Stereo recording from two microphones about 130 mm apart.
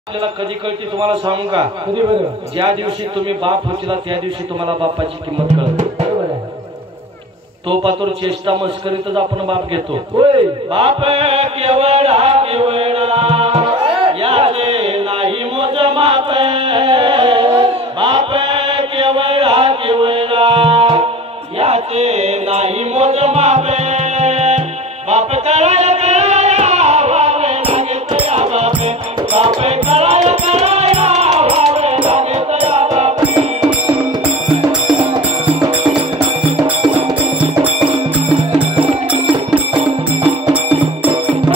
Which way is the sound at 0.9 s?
40° right (ahead or behind).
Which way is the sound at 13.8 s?
45° right (ahead or behind).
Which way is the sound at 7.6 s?
45° right (ahead or behind).